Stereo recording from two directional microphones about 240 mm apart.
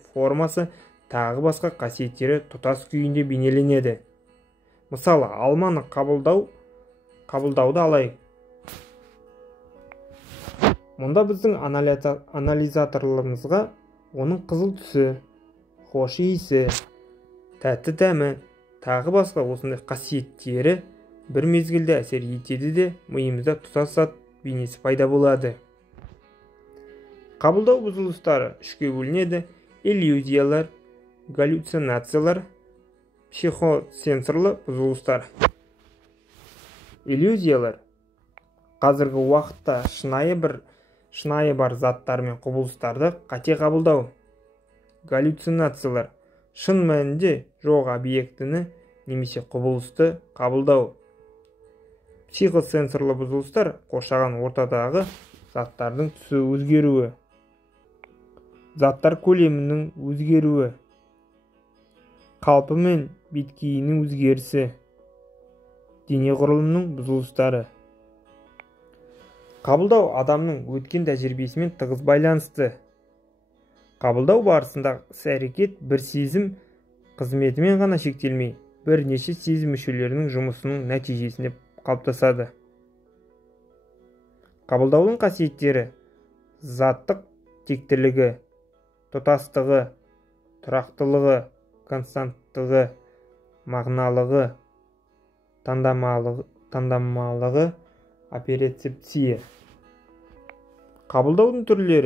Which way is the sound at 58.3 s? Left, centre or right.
Centre.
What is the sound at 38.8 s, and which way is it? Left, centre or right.
Speech, centre.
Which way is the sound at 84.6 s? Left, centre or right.
Centre.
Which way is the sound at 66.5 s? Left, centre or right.
Centre.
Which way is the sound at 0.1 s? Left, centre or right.
Centre.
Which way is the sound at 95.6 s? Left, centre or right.
Centre.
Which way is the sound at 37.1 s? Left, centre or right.
Centre.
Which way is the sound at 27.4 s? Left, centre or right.
Centre.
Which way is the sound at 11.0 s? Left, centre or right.
Centre.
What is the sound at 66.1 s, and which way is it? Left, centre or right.
Speech, centre.